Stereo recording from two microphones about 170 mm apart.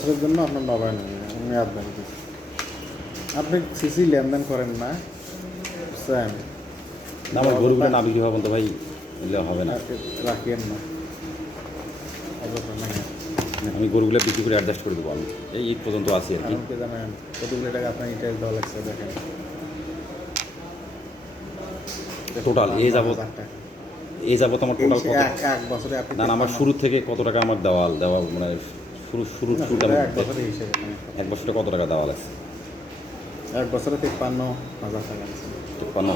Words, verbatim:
এর জন্য আপনার নবায়ন মেয়াদ বাড়িতে আপনি সিসি লেনদেন করেন না স্যাম না আমার গরুগুলো না বিক্রি হবে তো ভাই এলে হবে না রাখেন না আমি গরুগুলো বিক্রি করে অ্যাডজাস্ট করে দেবো আমি এই ঈদ পর্যন্ত আসি আর কি জানেন কতগুলো টাকা আপনার ইটাই দেওয়া লাগছে দেখেন টোটাল এই যাবত এই যাবত আমার টোটাল কত এক বছরে আপনি না আমার শুরু থেকে কত টাকা আমার দেওয়াল দেওয়া মানে শুরু শুরু শুরুটা এক বছরে হিসেবে এক বছরে কত টাকা দেওয়া লাগছে এক বছরে তিপ্পান্ন হাজার টাকা তিপ্পান্ন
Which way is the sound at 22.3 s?
40° left (ahead or behind).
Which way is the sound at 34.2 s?
15° left (ahead or behind).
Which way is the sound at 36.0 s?
35° left (ahead or behind).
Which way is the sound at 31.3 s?
35° left (ahead or behind).